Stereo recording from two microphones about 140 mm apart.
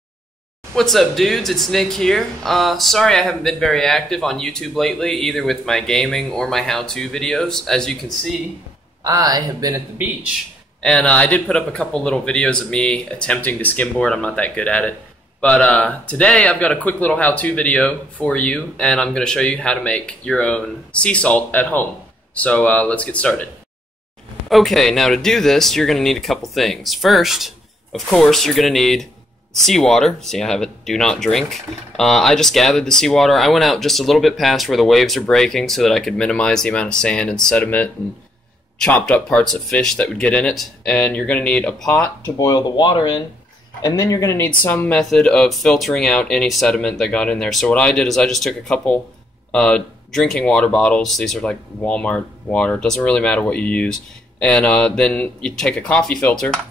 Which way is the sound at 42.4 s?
30° left (ahead or behind).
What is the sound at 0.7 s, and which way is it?
Speech, centre (ahead or behind).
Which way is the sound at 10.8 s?
5° left (ahead or behind).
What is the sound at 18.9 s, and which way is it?
Speech, 5° left (ahead or behind).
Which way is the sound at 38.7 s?
5° left (ahead or behind).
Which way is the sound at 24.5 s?
Centre (ahead or behind).